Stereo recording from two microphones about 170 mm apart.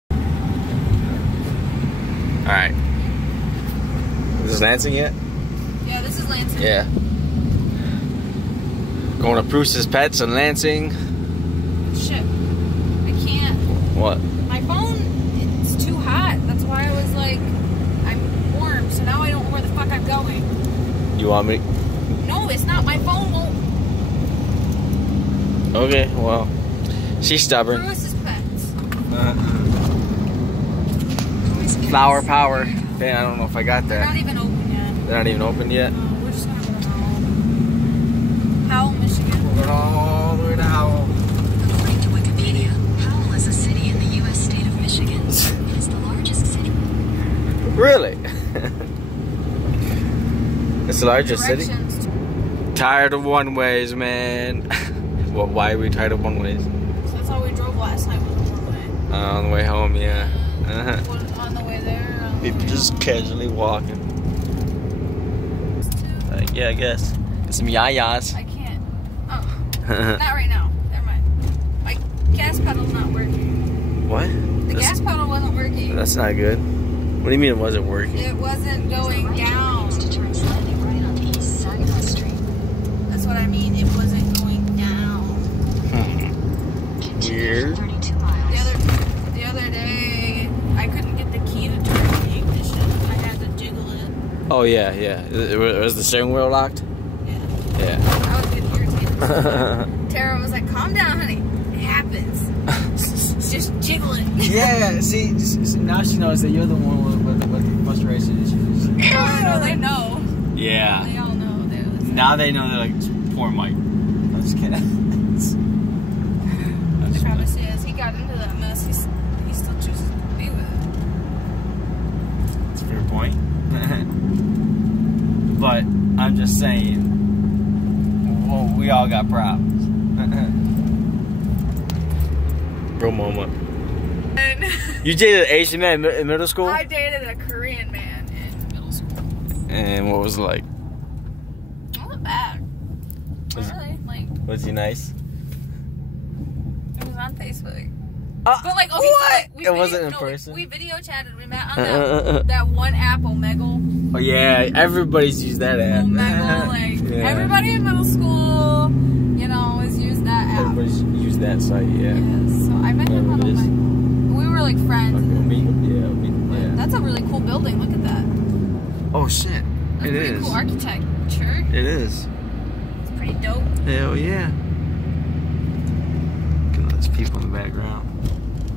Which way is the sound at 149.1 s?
75° left (ahead or behind).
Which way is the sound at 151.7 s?
55° left (ahead or behind).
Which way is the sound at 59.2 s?
Centre (ahead or behind).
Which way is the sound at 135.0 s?
10° left (ahead or behind).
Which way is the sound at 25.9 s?
10° left (ahead or behind).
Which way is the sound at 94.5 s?
65° left (ahead or behind).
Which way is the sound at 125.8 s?
10° right (ahead or behind).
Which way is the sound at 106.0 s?
10° right (ahead or behind).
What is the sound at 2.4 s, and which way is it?
Speech, centre (ahead or behind).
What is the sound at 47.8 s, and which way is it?
Speech, 20° left (ahead or behind).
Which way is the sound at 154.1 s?
15° left (ahead or behind).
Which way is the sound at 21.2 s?
25° left (ahead or behind).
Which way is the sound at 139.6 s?
65° left (ahead or behind).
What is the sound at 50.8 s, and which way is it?
Speech, 5° right (ahead or behind).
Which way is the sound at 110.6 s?
55° right (ahead or behind).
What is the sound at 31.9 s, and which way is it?
Speech, 10° left (ahead or behind).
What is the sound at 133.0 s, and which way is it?
Speech, 10° right (ahead or behind).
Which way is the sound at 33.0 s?
55° left (ahead or behind).